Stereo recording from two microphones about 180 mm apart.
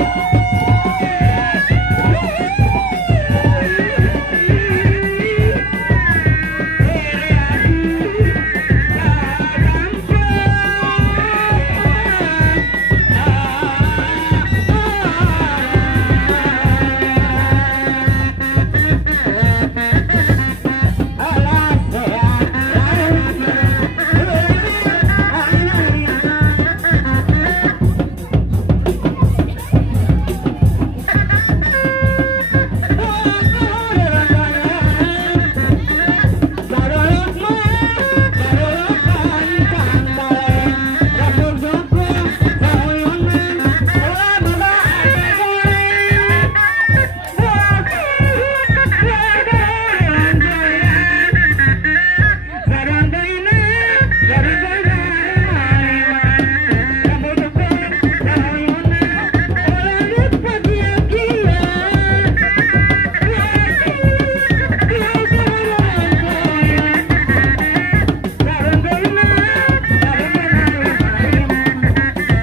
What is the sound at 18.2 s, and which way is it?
Music, 30° left (ahead or behind).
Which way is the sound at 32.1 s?
30° left (ahead or behind).